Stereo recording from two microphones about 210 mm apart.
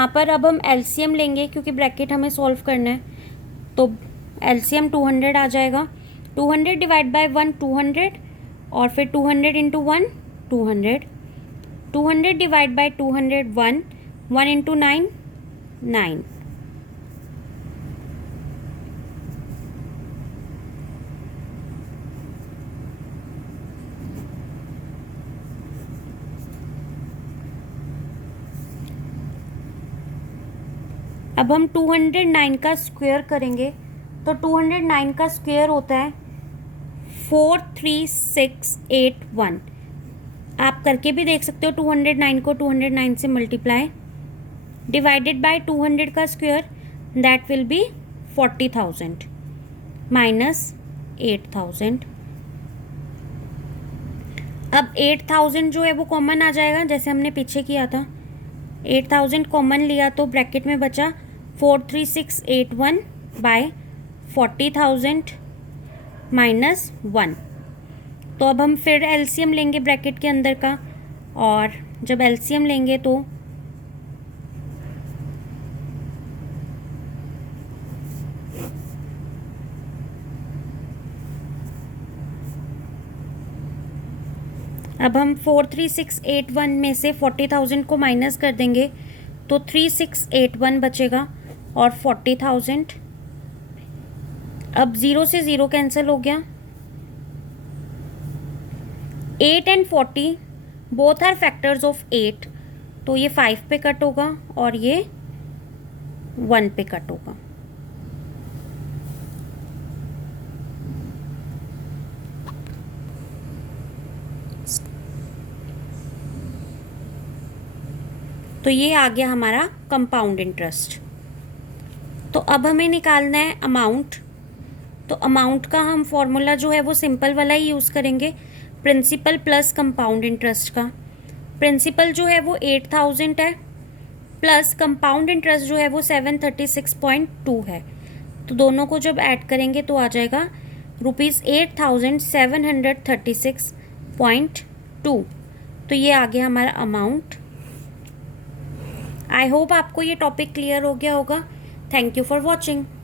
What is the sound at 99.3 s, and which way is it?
A woman's voice, 35° left (ahead or behind).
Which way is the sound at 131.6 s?
35° left (ahead or behind).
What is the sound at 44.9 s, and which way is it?
A woman's voice, 30° left (ahead or behind).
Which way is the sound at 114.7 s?
15° right (ahead or behind).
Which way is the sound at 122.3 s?
35° left (ahead or behind).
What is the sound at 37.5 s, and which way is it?
A woman's voice, 35° left (ahead or behind).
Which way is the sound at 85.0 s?
35° left (ahead or behind).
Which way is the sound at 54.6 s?
35° left (ahead or behind).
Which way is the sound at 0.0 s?
25° left (ahead or behind).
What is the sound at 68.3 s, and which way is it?
A woman's voice, 35° left (ahead or behind).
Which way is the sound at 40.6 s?
35° left (ahead or behind).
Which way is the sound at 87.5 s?
35° left (ahead or behind).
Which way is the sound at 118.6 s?
35° left (ahead or behind).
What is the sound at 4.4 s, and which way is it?
A woman's voice, 25° left (ahead or behind).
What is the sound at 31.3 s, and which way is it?
A woman's voice, 30° left (ahead or behind).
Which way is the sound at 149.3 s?
40° left (ahead or behind).